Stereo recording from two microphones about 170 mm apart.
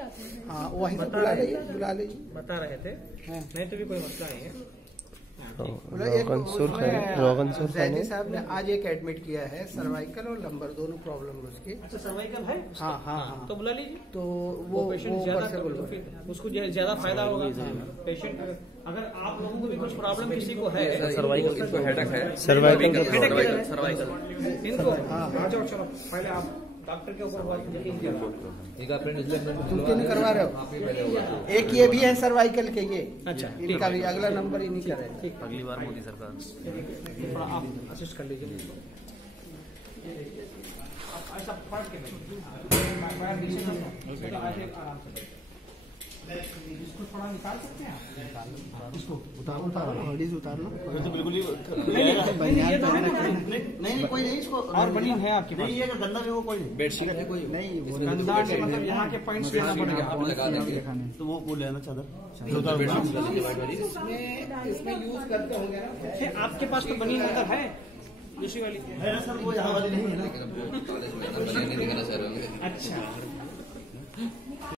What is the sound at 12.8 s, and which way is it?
Speech, 10° left (ahead or behind).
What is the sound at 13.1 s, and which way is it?
A man's voice, 30° left (ahead or behind).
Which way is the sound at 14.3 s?
10° left (ahead or behind).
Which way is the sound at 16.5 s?
25° left (ahead or behind).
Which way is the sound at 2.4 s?
15° left (ahead or behind).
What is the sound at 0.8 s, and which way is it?
Speech, 5° left (ahead or behind).